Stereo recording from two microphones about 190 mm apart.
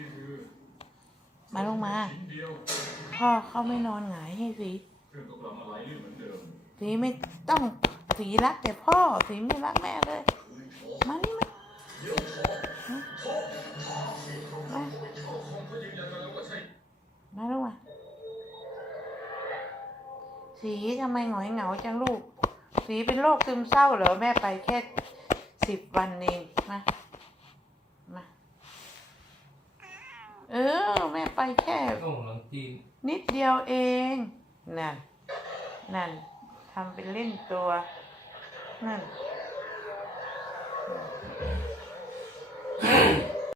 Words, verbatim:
มาลงมาพ่อเขาไม่นอนหงายให้สิสีไม่ต้องสีรักแต่พ่อสีไม่รักแม่เลยมานี่มามามาลงมาสีทำไมหงอยเหงาจังลูกสีเป็นโรคซึมเศร้าเหรอแม่ไปแค่สิบวันเองมามาเออแม่ไปแค่นิดเดียวเองนั่นนั่นทำเป็นเล่นตัวนั่น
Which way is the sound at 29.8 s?
5° right (ahead or behind).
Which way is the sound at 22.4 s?
35° left (ahead or behind).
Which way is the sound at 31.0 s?
Centre (ahead or behind).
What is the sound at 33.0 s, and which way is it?
A woman's voice, centre (ahead or behind).